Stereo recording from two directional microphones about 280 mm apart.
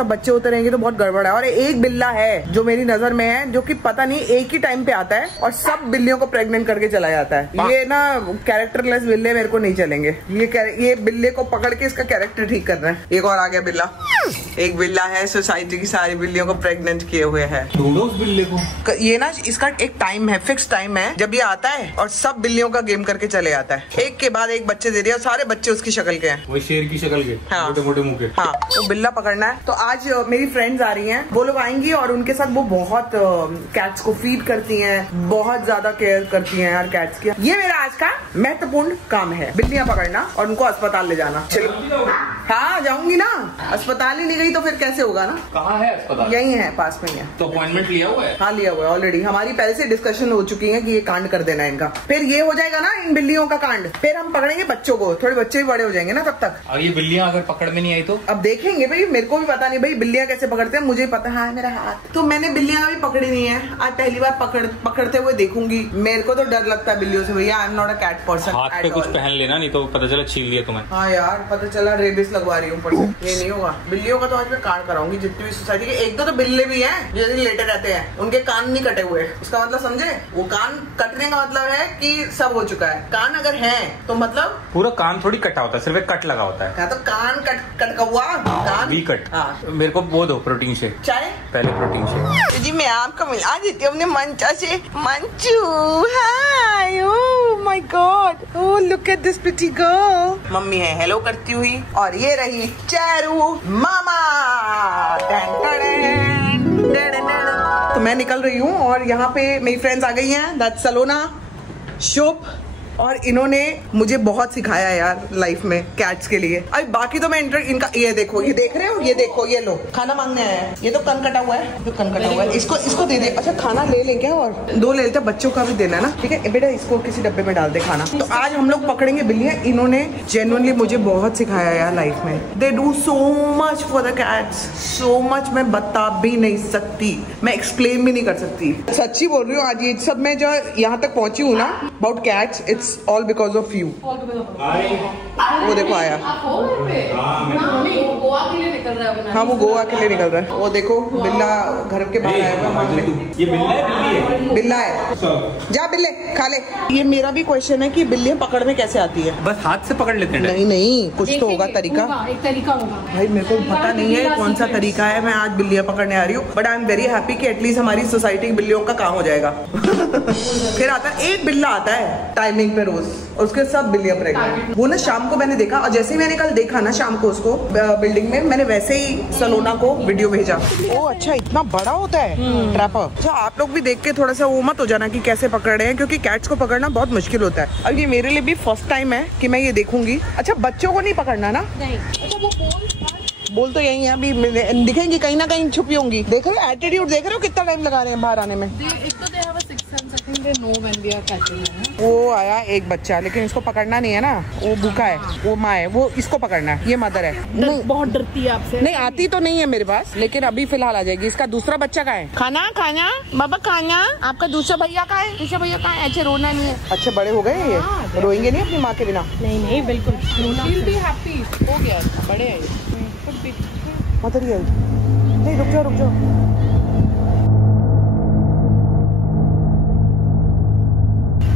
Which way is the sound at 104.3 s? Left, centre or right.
Centre.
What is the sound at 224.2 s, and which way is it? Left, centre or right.
Speech, centre.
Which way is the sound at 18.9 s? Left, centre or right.
Centre.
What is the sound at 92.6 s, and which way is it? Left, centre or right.
A woman's voice, centre.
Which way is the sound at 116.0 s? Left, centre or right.
Centre.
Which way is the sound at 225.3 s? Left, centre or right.
Centre.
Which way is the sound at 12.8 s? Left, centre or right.
Centre.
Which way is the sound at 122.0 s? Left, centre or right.
Centre.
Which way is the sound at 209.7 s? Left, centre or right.
Right.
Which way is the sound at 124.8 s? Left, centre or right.
Centre.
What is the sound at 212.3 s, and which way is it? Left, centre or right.
A woman's voice, centre.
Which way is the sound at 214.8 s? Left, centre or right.
Centre.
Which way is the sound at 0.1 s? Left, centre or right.
Centre.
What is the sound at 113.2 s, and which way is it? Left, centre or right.
A woman's voice, centre.